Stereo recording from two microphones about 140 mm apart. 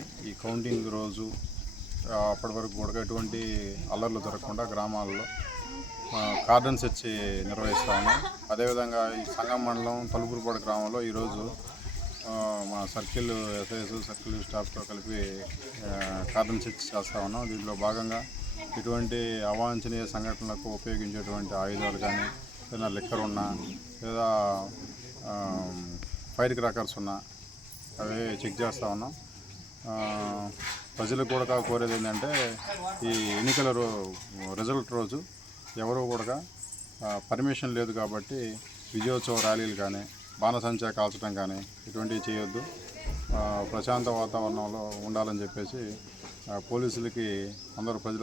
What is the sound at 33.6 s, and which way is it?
Speech, centre (ahead or behind).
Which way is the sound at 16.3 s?
Centre (ahead or behind).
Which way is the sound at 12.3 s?
5° left (ahead or behind).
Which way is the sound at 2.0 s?
5° left (ahead or behind).